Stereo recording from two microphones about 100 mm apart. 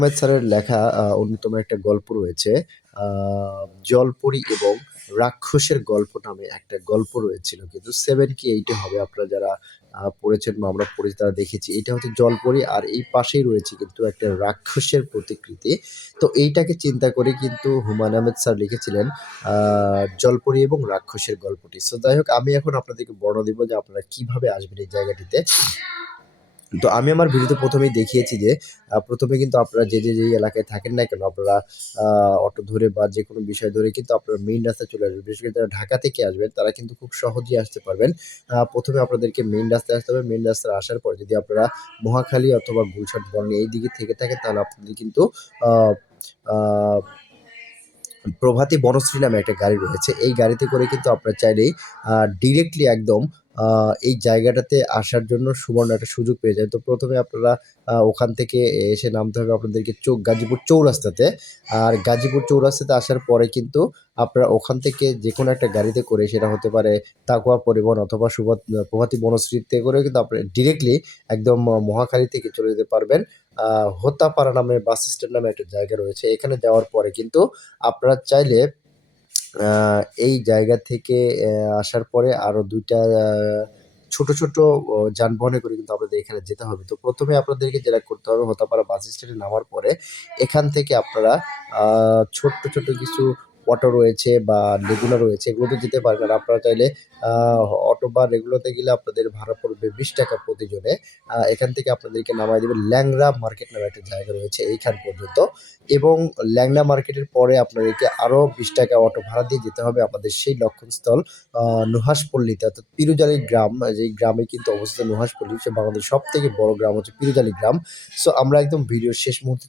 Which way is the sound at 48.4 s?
30° left (ahead or behind).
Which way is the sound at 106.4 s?
40° left (ahead or behind).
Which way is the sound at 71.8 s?
40° left (ahead or behind).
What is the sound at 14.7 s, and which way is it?
Speech, 35° left (ahead or behind).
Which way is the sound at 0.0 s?
50° left (ahead or behind).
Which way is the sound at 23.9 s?
40° left (ahead or behind).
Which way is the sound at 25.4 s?
20° left (ahead or behind).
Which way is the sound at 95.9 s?
35° left (ahead or behind).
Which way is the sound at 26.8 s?
45° left (ahead or behind).